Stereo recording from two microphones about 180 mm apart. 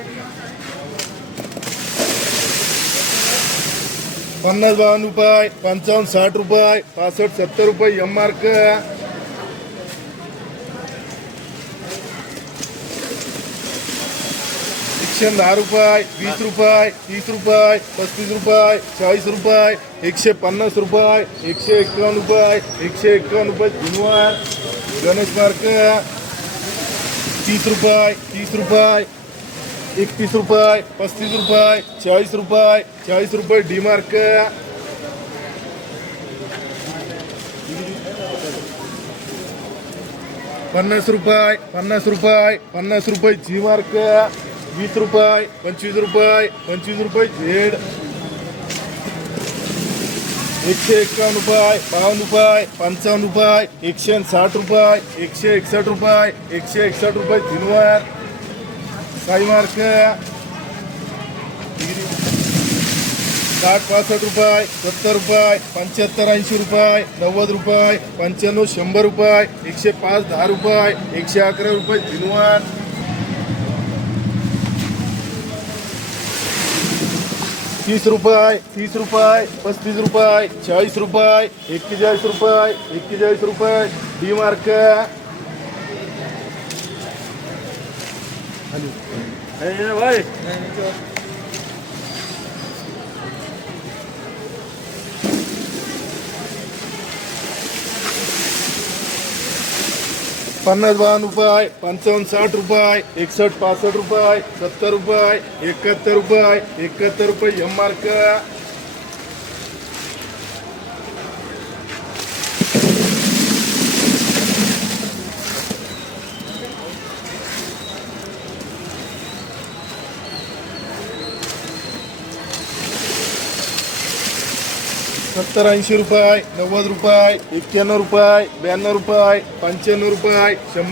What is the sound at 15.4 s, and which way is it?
Speech, 65° right (ahead or behind).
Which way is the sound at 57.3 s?
65° right (ahead or behind).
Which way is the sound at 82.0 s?
25° right (ahead or behind).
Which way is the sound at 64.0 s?
55° right (ahead or behind).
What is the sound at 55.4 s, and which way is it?
Speech, 70° right (ahead or behind).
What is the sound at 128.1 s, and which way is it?
Speech, 10° right (ahead or behind).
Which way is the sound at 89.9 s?
10° right (ahead or behind).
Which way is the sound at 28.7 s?
45° right (ahead or behind).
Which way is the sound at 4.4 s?
50° right (ahead or behind).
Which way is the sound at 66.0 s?
45° right (ahead or behind).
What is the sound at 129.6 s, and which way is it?
Speech, 45° right (ahead or behind).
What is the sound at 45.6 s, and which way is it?
Speech, 55° right (ahead or behind).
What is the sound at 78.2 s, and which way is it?
Speech, 20° right (ahead or behind).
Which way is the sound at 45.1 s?
30° right (ahead or behind).